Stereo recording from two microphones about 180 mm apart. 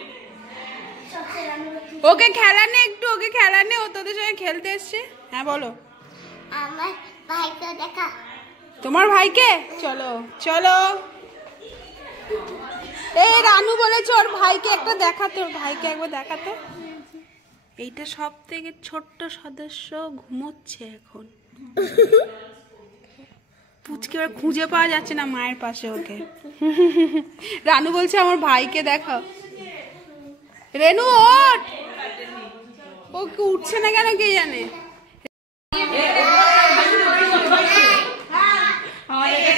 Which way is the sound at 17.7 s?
5° left (ahead or behind).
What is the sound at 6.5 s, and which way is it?
Music, 30° left (ahead or behind).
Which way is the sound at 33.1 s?
25° left (ahead or behind).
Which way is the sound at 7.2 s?
25° left (ahead or behind).